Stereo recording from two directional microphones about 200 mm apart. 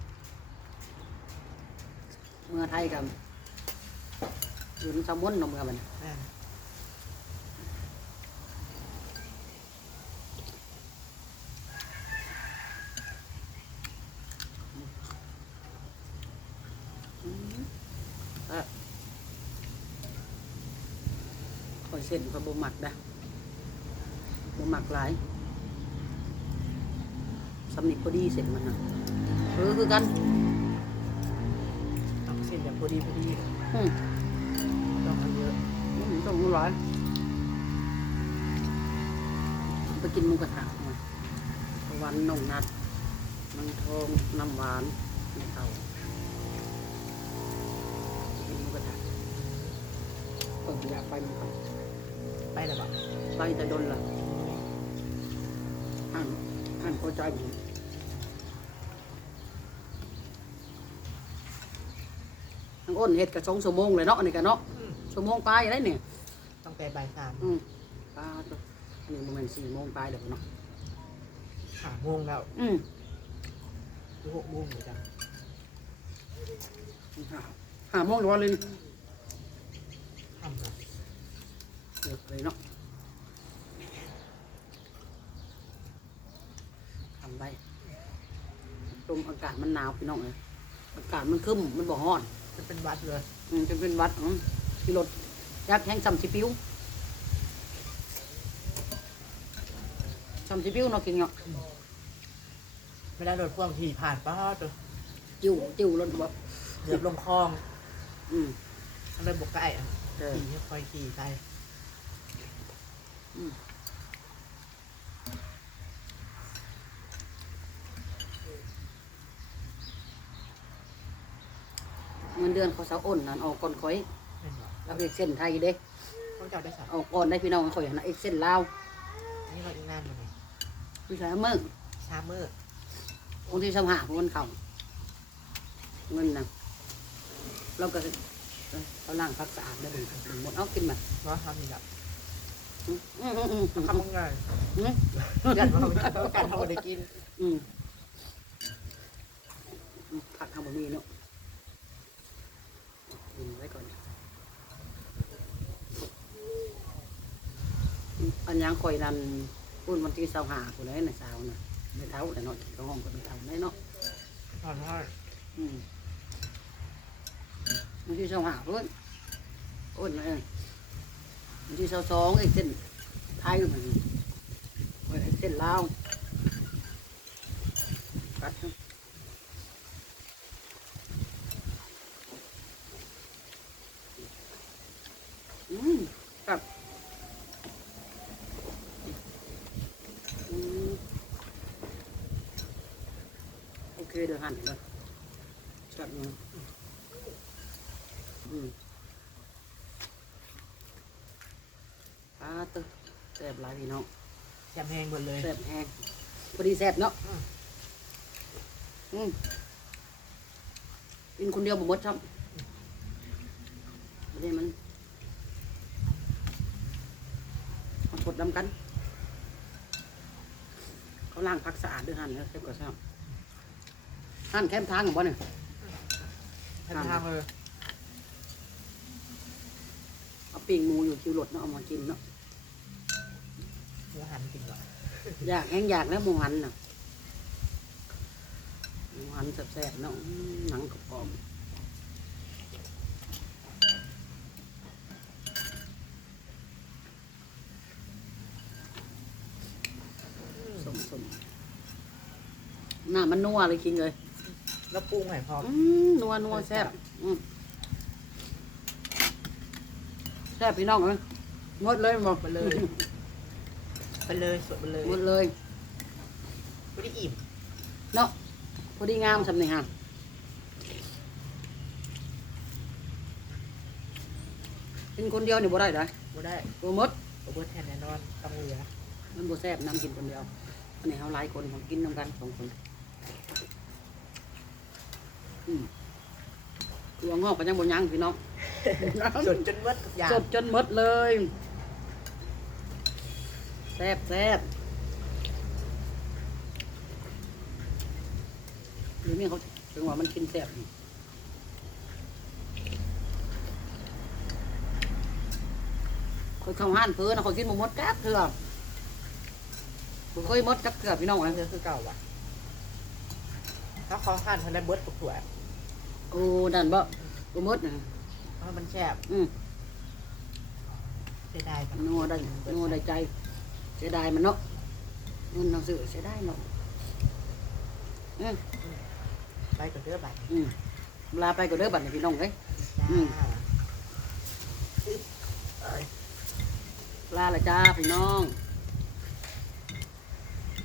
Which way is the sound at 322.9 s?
10° left (ahead or behind).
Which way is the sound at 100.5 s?
10° left (ahead or behind).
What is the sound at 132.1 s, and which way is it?
Speech, 15° right (ahead or behind).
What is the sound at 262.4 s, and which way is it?
Speech, 15° right (ahead or behind).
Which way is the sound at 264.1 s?
20° right (ahead or behind).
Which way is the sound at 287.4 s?
5° left (ahead or behind).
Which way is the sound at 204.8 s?
20° right (ahead or behind).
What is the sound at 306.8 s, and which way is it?
Speech, 5° left (ahead or behind).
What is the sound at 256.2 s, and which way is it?
Speech, 5° left (ahead or behind).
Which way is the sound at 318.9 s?
20° right (ahead or behind).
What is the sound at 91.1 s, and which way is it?
Speech, 5° left (ahead or behind).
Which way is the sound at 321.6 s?
5° left (ahead or behind).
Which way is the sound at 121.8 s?
10° left (ahead or behind).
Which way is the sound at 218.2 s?
10° left (ahead or behind).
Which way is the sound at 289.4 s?
15° right (ahead or behind).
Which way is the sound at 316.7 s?
5° left (ahead or behind).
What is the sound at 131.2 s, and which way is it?
A woman's voice, 5° left (ahead or behind).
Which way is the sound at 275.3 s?
5° left (ahead or behind).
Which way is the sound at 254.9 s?
15° right (ahead or behind).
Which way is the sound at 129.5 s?
15° right (ahead or behind).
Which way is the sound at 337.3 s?
5° left (ahead or behind).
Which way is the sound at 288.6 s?
15° right (ahead or behind).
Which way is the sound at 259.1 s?
10° right (ahead or behind).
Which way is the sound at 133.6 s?
5° left (ahead or behind).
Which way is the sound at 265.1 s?
10° left (ahead or behind).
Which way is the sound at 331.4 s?
5° left (ahead or behind).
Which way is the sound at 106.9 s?
15° right (ahead or behind).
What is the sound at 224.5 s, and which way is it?
Speech, 5° left (ahead or behind).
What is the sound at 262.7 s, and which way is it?
Speech, 5° left (ahead or behind).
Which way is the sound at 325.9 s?
5° left (ahead or behind).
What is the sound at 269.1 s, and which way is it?
Speech, 5° left (ahead or behind).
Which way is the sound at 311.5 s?
15° right (ahead or behind).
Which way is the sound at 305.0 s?
5° left (ahead or behind).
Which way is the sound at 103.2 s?
20° right (ahead or behind).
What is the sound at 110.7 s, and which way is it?
Speech, 20° right (ahead or behind).